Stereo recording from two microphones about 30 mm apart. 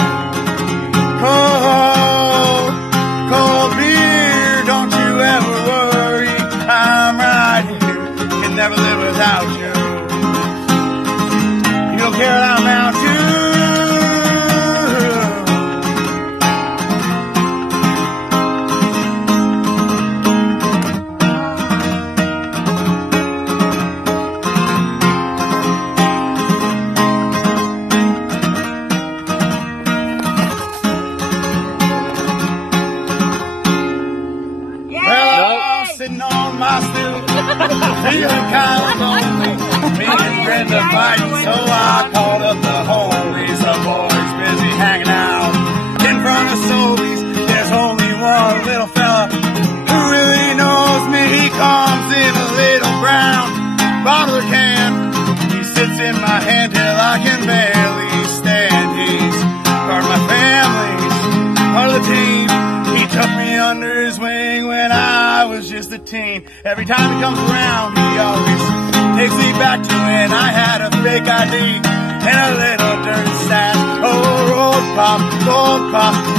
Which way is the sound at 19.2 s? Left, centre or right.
Centre.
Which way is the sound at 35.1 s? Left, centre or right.
Left.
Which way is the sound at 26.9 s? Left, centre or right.
Centre.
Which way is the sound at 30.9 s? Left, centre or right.
Left.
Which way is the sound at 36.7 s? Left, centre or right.
Left.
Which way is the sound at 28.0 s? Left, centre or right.
Centre.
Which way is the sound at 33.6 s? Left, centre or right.
Centre.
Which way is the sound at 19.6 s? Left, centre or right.
Centre.